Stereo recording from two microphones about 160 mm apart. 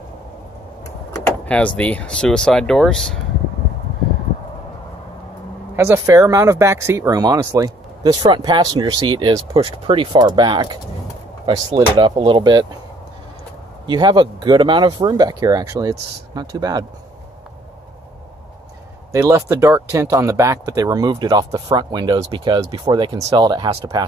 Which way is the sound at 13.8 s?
30° right (ahead or behind).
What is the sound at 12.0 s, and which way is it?
Speech, 30° right (ahead or behind).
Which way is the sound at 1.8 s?
10° left (ahead or behind).